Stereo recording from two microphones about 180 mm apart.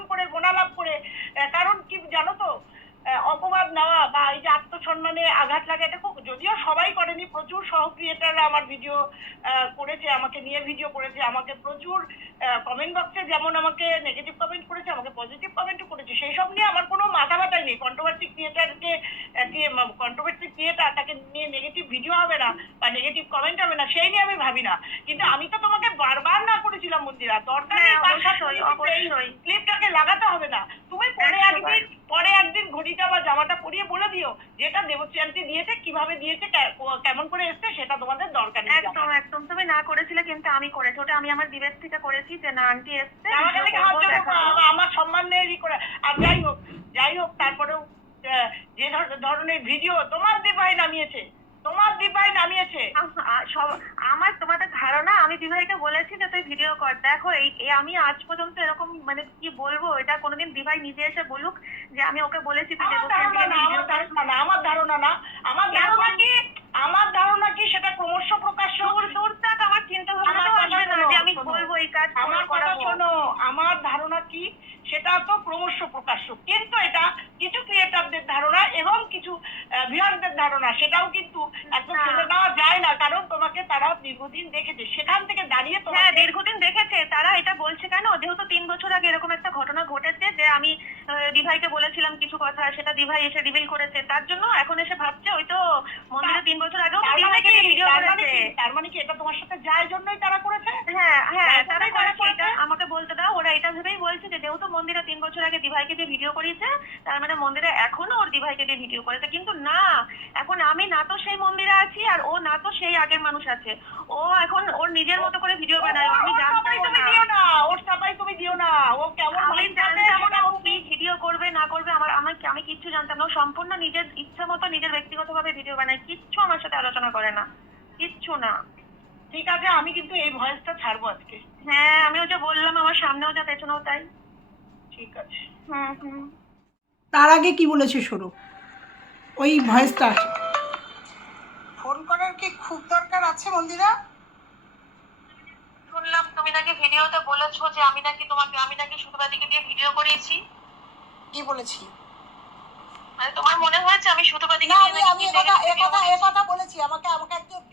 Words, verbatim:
করে গোনা লাভ করে। কারণ কি জানো তো, অপবাদ নেওয়া বা এই যে আত্মসম্মানে আঘাত লাগা, এটা খুব, যদিও সবাই করেনি, প্রচুর সহ ক্রিয়েটাররা আমার ভিডিও করেছে, আমাকে নিয়ে ভিডিও করেছে, আমাকে প্রচুর কমেন্ট বক্সে যেমন আমাকে নেগেটিভ কমেন্ট করেছে, আমাকে পজিটিভ কমেন্টও করেছে। সেই সব নিয়ে আমার কোনো মাথা ব্যথাই নেই। কন্ট্রোভার্সি ক্রিয়েটারকে কন্ট্রোভার্সি ক্রিয়েটার তাকে নিয়ে নেগেটিভ ভিডিও হবে না বা নেগেটিভ কমেন্ট হবে না, সেই নিয়ে আমি ভাবি না। কিন্তু আমি তো তোমাকে বারবার না করেছিলাম মন্দিরা, দরকার ক্লিপটাকে লাগাতে হবে না। তুমি পরে একদিন পরে একদিন ঘড়িটা বা জামাটা পরিয়ে বলে দিও যেটা দেবশ্রী দিয়েছে, কিভাবে দিয়েছে, কেমন করে এসছে, সেটা তোমাদের দরকার নেই। একদম একদম তুমি না করেছিলে, কিন্তু আমি করেছি। ওটা আমি আমার বিবেক থেকে করেছি যে না আন্টি এসছে, আমার সম্মান নেই করে। আর যাই হোক যাই হোক তারপরেও যে ধরনের ভিডিও তোমার দিভাই নামিয়েছে, তোমার দিভাই নামিয়েছে আমার, তোমাদের ধারণা আমি দিভাইকে বলেছি যে তুই ভিডিও কর। দেখো এই আমি আজ পর্যন্ত এরকম মানে কি বলবো, এটা কোনোদিন দিভাই নিজে এসে বলুক যে আমি ওকে বলেছি। আমার ধারণা না, আমার ধারণা না, আমার ধারণা কি আমার ধারণা কি সেটা ক্রমশ প্রকাশ্য। দূর থাক, আমার চিন্তা ভাবনা আসবে না যে আমি বলবো এই কাজ। আমার কথা শোনো, আমার ধারণা কি সেটা তো ক্রমশ প্রকাশ্য, কিন্তু এটা কিছু ক্রিয়েটারদের ধারণা এবং কিছু ভিউয়ারদের ধারণা, সেটাও কিন্তু একদম ফেলে নেওয়া যায় না। কারণ তোমাকে তারা দীর্ঘদিন দেখেছে, সেখান থেকে দাঁড়িয়ে তোমার দীর্ঘদিন দেখেছে, তারা এটা বলছে কেন, যেহেতু তিন বছর আগে এরকম একটা ঘটনা ঘটেছে যে আমি দিভাইকে বলেছিলাম কিছু কথা, সেটা দিভাই এসে রিভিল করেছে, তার জন্য এখন এসে ভাবছে ওই তো মন্দিরে তিন বছর আগেও তার মানে কি এটা তোমার সাথে যায় জন্যই তারা করেছে। হ্যাঁ হ্যাঁ তারা করেছে, এটা আমাকে বলতে দাও। ওরা এটা ভেবেই বলছে যে যেহেতু মন্দিরে তিন বছর আগে দিভাইকে দিয়ে ভিডিও করিয়েছে, তার মানে মন্দিরে এখনো ওর দিভাইকে দিয়ে ভিডিও করেছে। কিন্তু না, এখন আমি না তো সেই মন্দিরে আছি আর ও না তো সেই আগের মানুষ আছে। ও এখন ওর নিজের মতো করে ভিডিও বানায়। আমি জানতাম না, ওর সাপাই তুমি দিও না। ও কেমন, আমি জানতাম না ও কি ভিডিও করবে না করবে, আমার আমাকে আমি কিচ্ছু জানতাম না। ও সম্পূর্ণ নিজের ইচ্ছা মতো নিজের ব্যক্তিগতভাবে ভিডিও বানায়, কিচ্ছু আমার সাথে আলোচনা করে না, কিচ্ছু না। ঠিক আছে, আমি কিন্তু এই ভয়েসটা ছাড়বো আজকে। হ্যাঁ আমিও যা বললাম, আমার সামনেও যা পেছনেও তাই। ঠিক আছে। হুম হুম তার আগে কি বলেছে শোনো ওই ভয়েসটা। ফোন করার কি খুব দরকার আছে মন্দিরা? শুনলাম তুমি নাকি ভিডিওতে বলেছো যে আমি নাকি তোমাকে আমি নাকি সুতপাদিকে দিয়ে ভিডিও করিয়েছি। কি বলেছি? মানে তোমার মনে হয়েছে আমি সুতপাদিকে দিয়ে? আমি আমি এই কথা এই কথা এই কথা বলেছি। আমাকে আমাকে একটু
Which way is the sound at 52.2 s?
Centre (ahead or behind).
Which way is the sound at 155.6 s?
Centre (ahead or behind).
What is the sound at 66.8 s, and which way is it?
A woman's voice, 35° left (ahead or behind).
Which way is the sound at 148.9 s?
35° left (ahead or behind).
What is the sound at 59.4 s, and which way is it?
Speech, 45° left (ahead or behind).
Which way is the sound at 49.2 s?
Centre (ahead or behind).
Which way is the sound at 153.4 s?
Centre (ahead or behind).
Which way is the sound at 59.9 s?
Centre (ahead or behind).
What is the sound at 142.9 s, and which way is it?
A woman's voice, centre (ahead or behind).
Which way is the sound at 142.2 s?
35° left (ahead or behind).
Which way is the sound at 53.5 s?
40° left (ahead or behind).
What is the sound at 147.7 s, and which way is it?
A woman's voice, centre (ahead or behind).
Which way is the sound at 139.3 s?
Centre (ahead or behind).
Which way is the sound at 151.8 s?
Centre (ahead or behind).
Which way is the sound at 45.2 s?
Centre (ahead or behind).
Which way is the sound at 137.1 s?
5° left (ahead or behind).